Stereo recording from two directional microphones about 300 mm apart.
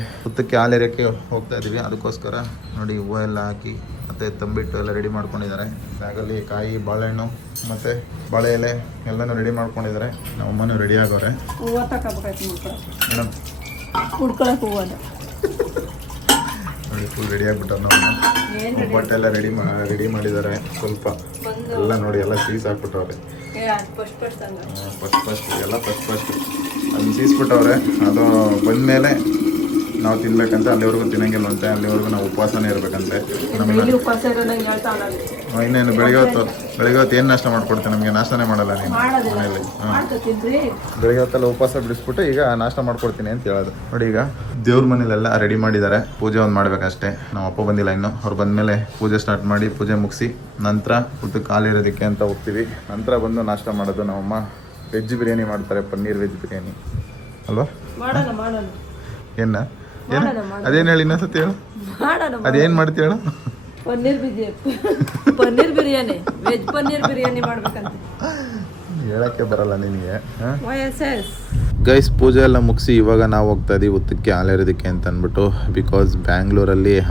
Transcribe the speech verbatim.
ಹುತ್ತಕ್ಕೆ ಹಾಲೆರಕ್ಕೆ ಹೋಗ್ತಾ ಇದ್ದೀವಿ. ಅದಕ್ಕೋಸ್ಕರ ನೋಡಿ ಹೂವು ಎಲ್ಲ ಹಾಕಿ ಮತ್ತು ತಂಬಿಟ್ಟು ಎಲ್ಲ ರೆಡಿ ಮಾಡ್ಕೊಂಡಿದ್ದಾರೆ. ಬ್ಯಾಗಲ್ಲಿ ಕಾಯಿ, ಬಾಳೆಹಣ್ಣು ಮತ್ತು ಬಾಳೆ ಎಲೆ ಎಲ್ಲನೂ ರೆಡಿ ಮಾಡ್ಕೊಂಡಿದ್ದಾರೆ. ನಮ್ಮ ಅಮ್ಮನೂ ರೆಡಿ ಆಗೋರೆ. ಹೂವು ತಗೋಬೇಕಾಯ್ತು ಮೇಡಮ್, ಕುಡ್ಕೊಳಕ್ಕೆ ಹೂವು ನೋಡಿ ಫುಲ್ ರೆಡಿ ಆಗ್ಬಿಟ್ಟಾರ. ನಾವು ಒಬ್ಬಟ್ಟೆಲ್ಲ ರೆಡಿ ಮಾ ರೆಡಿ ಮಾಡಿದ್ದಾರೆ. ಸ್ವಲ್ಪ ಎಲ್ಲ ನೋಡಿ ಎಲ್ಲ ಸೀಸ್ ಹಾಕ್ಬಿಟ್ಟವ್ರೆ. ಫಸ್ಟ್ ಫಸ್ಟ್ ಎಲ್ಲ ಫಸ್ಟ್ ಫಸ್ಟ್ ಅದನ್ನ ಸೀಸ್ಬಿಟ್ಟವ್ರೆ. ಅದು ಬಂದಮೇಲೆ ನಾವು ತಿನ್ಬೇಕಂತ. ಅಲ್ಲಿವರೆಗೂ ತಿನ್ನಂಗಿಲ್ವಂತೆ, ಅಲ್ಲಿವರೆಗೂ ನಾವು ಉಪವಾಸನೇ ಇರಬೇಕಂತೆ. ನಮಗೆ ಇನ್ನೇನು ಬೆಳಿಗ್ಗೆ ಹೊತ್ತು ಬೆಳಿಗ್ಗೆ ಹೊತ್ತು ಏನು ನಾಷ್ಟ ಮಾಡ್ಕೊಡ್ತೇನೆ? ನಮಗೆ ನಾಷ್ಟನೇ ಮಾಡಲ್ಲ ನೀನು ಮನೆಯಲ್ಲಿ. ಹಾಂ, ಬೆಳಿಗ್ಗೆ ಹೊತ್ತಲ್ಲ ಉಪವಾಸ ಬಿಡಿಸ್ಬಿಟ್ಟು ಈಗ ನಾಷ್ಟ ಮಾಡ್ಕೊಡ್ತೀನಿ ಅಂತ ಹೇಳೋದು. ನೋಡಿ ಈಗ ದೇವ್ರ ಮನೇಲೆಲ್ಲ ರೆಡಿ ಮಾಡಿದ್ದಾರೆ. ಪೂಜೆ ಒಂದು ಮಾಡ್ಬೇಕಷ್ಟೇ. ನಮ್ಮ ಅಪ್ಪ ಬಂದಿಲ್ಲ ಇನ್ನು. ಅವ್ರು ಬಂದಮೇಲೆ ಪೂಜೆ ಸ್ಟಾರ್ಟ್ ಮಾಡಿ ಪೂಜೆ ಮುಗಿಸಿ ನಂತರ ಹುಟ್ಟು ಕಾಲಿರೋದಕ್ಕೆ ಅಂತ ಹೋಗ್ತೀವಿ. ನಂತರ ಬಂದು ನಾಷ್ಟ ಮಾಡೋದು. ನಮ್ಮಮ್ಮ ವೆಜ್ ಬಿರಿಯಾನಿ ಮಾಡ್ತಾರೆ, ಪನ್ನೀರ್ ವೆಜ್ ಬಿರಿಯಾನಿ ಅಲ್ವಾ? ಏನ ಏನು ಅದೇನು ಹೇಳಿ ಇನ್ನೊಂದ್ಸತಿ ಹೇಳು. ಅದೇನು ಮಾಡ್ತೀವಿ ಹೇಳು? ಪನ್ನೀರ್ ಬಿರಿಯಾನಿ ಪನ್ನೀರ್ ಬಿರಿಯಾನಿ ವೆಜ್ ಪನ್ನೀರ್ ಬಿರಿಯಾನಿ ಮಾಡ್ಬೇಕಂತ ಹೇಳಕ್ಕೆ ಬರಲ್ಲ ನಿನಗೆ. ಗೈಸ್, ಪೂಜೆ ಎಲ್ಲ ಮುಗಿಸಿ ಇವಾಗ ನಾವು ಹೋಗ್ತಾ ಇದೀವಿ ಹುತ್ತಕ್ಕೆ ಹಾಲೆರೋದಕ್ಕೆ ಅಂತ ಅಂದ್ಬಿಟ್ಟು. ಬಿಕಾಸ್ ಬ್ಯಾಂಗ್ಳೂರಲ್ಲಿ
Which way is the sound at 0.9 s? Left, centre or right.
Centre.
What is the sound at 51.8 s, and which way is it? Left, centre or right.
Speech, left.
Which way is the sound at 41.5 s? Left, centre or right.
Centre.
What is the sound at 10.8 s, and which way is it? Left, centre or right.
A man's voice, left.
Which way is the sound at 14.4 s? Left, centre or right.
Centre.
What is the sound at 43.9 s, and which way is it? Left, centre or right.
A man's voice, centre.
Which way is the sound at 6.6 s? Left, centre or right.
Centre.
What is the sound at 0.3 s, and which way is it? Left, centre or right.
Speech, centre.